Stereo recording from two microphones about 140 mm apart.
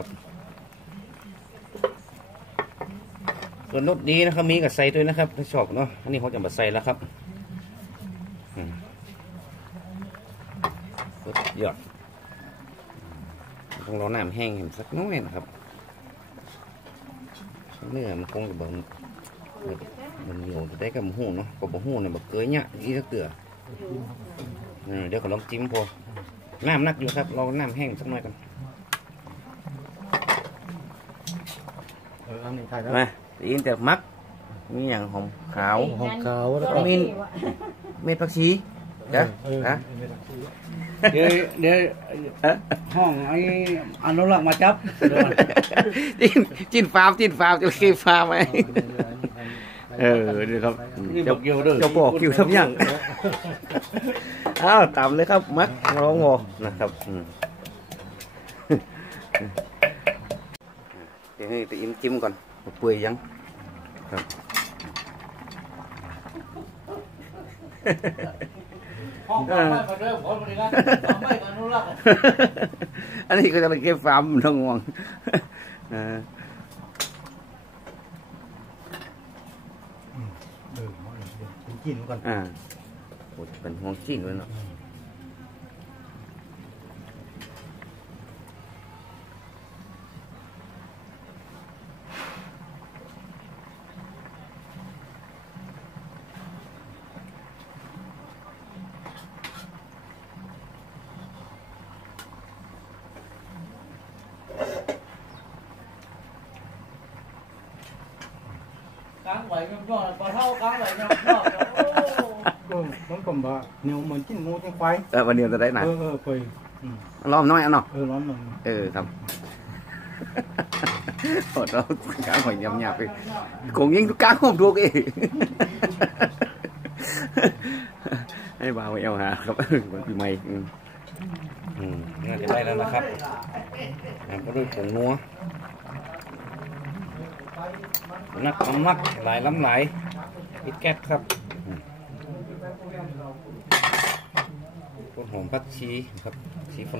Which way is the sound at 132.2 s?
75° left (ahead or behind).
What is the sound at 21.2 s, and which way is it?
Speech, 70° left (ahead or behind).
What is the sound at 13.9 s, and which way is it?
Speech, 55° left (ahead or behind).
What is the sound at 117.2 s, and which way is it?
A man's voice, 20° left (ahead or behind).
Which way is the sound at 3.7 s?
75° left (ahead or behind).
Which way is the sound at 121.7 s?
15° left (ahead or behind).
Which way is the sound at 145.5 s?
70° left (ahead or behind).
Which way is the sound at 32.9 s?
15° left (ahead or behind).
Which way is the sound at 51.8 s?
20° left (ahead or behind).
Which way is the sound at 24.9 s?
70° left (ahead or behind).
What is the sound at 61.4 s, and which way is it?
Speech, 20° left (ahead or behind).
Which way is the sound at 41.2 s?
70° right (ahead or behind).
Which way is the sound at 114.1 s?
15° left (ahead or behind).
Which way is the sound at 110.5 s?
20° left (ahead or behind).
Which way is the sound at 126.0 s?
20° left (ahead or behind).